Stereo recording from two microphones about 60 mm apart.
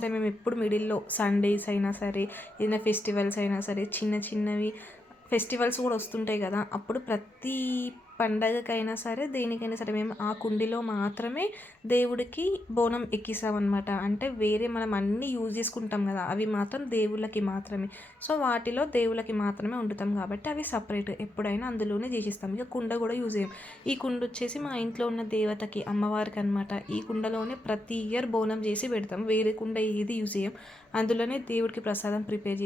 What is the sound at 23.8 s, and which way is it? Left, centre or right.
A woman's voice, centre.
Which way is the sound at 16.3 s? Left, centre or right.
Left.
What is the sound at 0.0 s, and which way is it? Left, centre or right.
A woman's voice, left.